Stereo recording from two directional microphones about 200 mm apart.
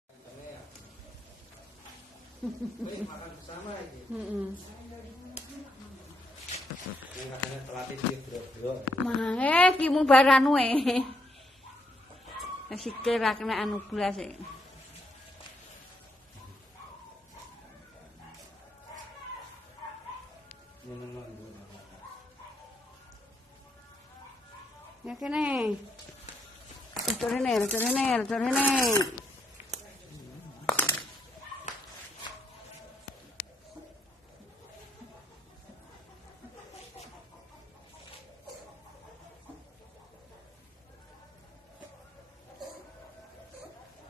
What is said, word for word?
Wih, makan bersama aja. Heeh. Ini makanya telatih dia bro-bro. Mangke ki mung baranu e. Sikil ra kena anu blas e. Ya kene. Torene, torene, torene.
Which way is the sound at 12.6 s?
Centre (ahead or behind).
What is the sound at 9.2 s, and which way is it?
A woman's voice, 5° left (ahead or behind).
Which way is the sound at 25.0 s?
5° right (ahead or behind).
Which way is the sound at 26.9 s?
Centre (ahead or behind).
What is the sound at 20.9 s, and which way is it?
A man's voice, 10° left (ahead or behind).